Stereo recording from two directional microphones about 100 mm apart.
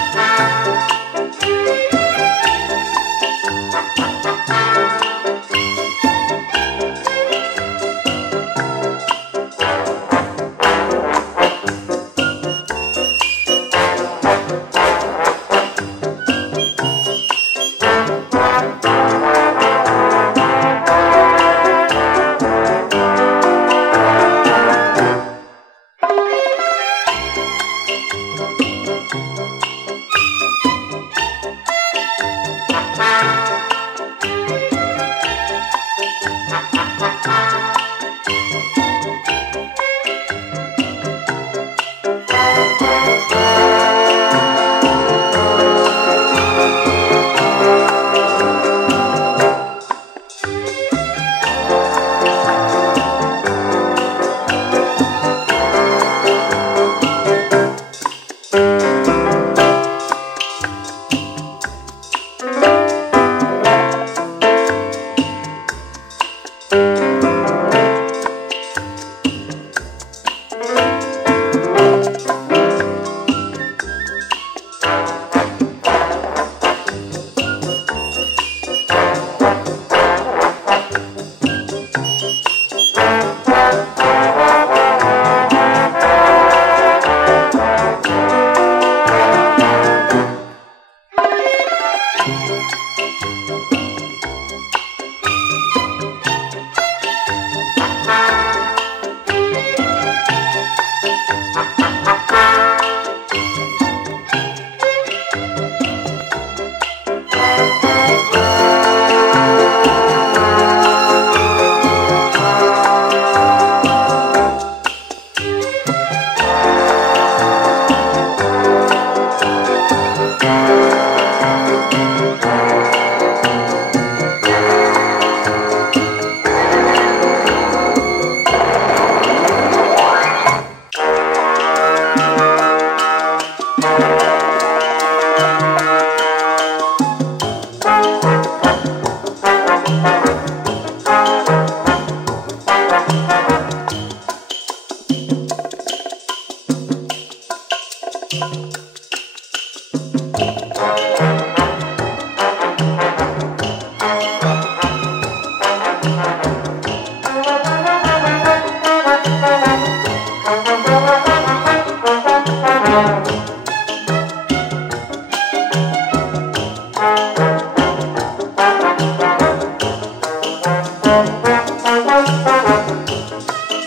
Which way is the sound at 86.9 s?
5° left (ahead or behind).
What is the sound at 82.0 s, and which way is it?
Music, 15° left (ahead or behind).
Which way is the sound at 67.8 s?
20° left (ahead or behind).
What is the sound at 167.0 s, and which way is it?
Music, 15° left (ahead or behind).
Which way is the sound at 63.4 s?
15° left (ahead or behind).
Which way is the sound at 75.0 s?
5° left (ahead or behind).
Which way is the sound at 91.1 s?
15° left (ahead or behind).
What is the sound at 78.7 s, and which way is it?
Music, 20° left (ahead or behind).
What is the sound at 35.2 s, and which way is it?
Music, 5° left (ahead or behind).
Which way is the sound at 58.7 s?
5° left (ahead or behind).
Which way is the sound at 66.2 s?
Centre (ahead or behind).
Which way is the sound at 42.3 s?
15° left (ahead or behind).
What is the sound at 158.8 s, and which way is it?
Music, 5° left (ahead or behind).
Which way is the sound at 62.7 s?
30° left (ahead or behind).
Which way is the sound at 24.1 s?
5° left (ahead or behind).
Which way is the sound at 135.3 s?
10° left (ahead or behind).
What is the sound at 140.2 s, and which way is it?
Music, 5° left (ahead or behind).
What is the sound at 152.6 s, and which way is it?
Music, 5° left (ahead or behind).